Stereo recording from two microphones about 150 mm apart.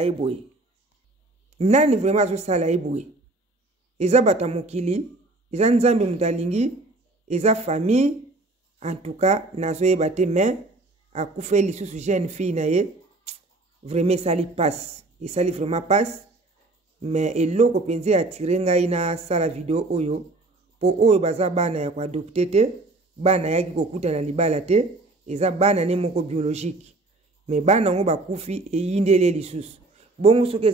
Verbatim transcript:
eboye nani vraiment zo sala eboye eza bata mokili eza nzambe mutalingi eza famille en tout cas nazo yeba te mais akufa lisusu jeune fille na ye vraiment ça lui passe et ça lui vraiment passe mais eloko penze attirer ngai na sala vidéo oyo po oyo baza bana ya kwa adopter te bana yaki kokuta na libala te eza bana ne moko biologique mais bana ngo bakufi e yindele lisusu bongo soke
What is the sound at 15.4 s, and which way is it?
A man's voice, 45° right (ahead or behind).